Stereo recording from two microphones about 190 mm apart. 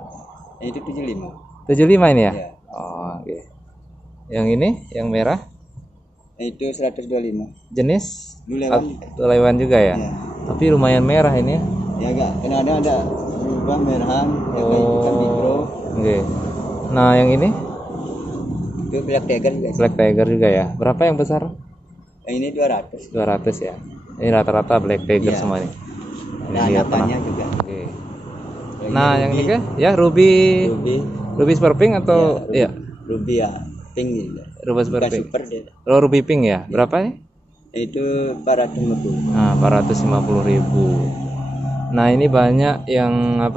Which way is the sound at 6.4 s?
35° left (ahead or behind).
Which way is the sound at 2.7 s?
10° left (ahead or behind).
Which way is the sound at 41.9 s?
Centre (ahead or behind).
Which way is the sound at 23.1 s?
15° left (ahead or behind).